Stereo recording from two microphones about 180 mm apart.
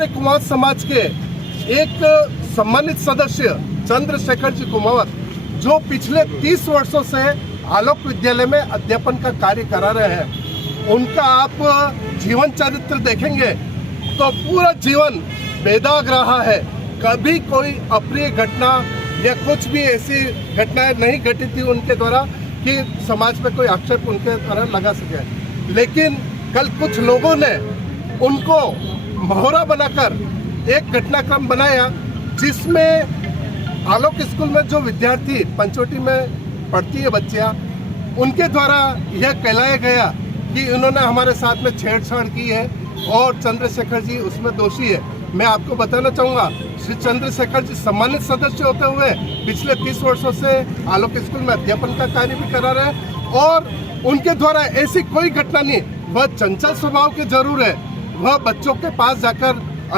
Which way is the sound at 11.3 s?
25° left (ahead or behind).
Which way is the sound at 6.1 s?
35° left (ahead or behind).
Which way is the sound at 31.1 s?
25° left (ahead or behind).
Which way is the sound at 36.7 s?
25° left (ahead or behind).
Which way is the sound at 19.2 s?
40° left (ahead or behind).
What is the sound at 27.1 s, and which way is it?
Speech, 30° left (ahead or behind).